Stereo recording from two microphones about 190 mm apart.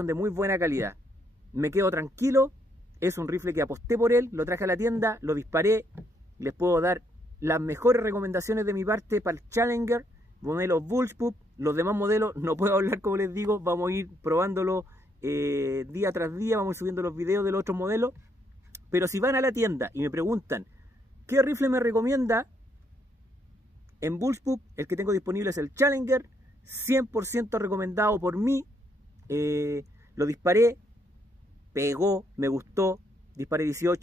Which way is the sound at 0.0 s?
15° right (ahead or behind).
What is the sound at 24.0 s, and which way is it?
Speech, 15° right (ahead or behind).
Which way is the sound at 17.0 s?
15° right (ahead or behind).